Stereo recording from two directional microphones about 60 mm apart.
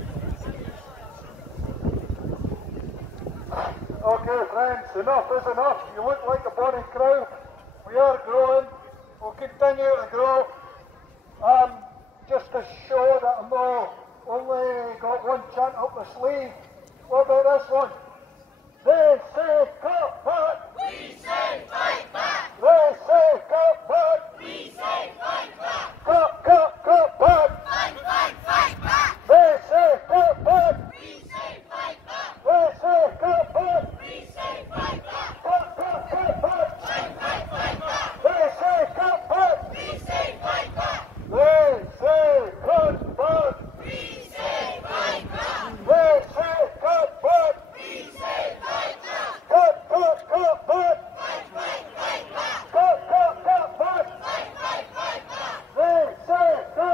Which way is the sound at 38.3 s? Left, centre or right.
Right.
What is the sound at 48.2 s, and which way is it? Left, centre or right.
Crowd, right.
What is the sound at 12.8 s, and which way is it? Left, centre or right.
Speech, right.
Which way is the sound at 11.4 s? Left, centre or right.
Centre.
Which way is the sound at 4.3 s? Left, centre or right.
Right.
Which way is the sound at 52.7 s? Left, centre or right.
Right.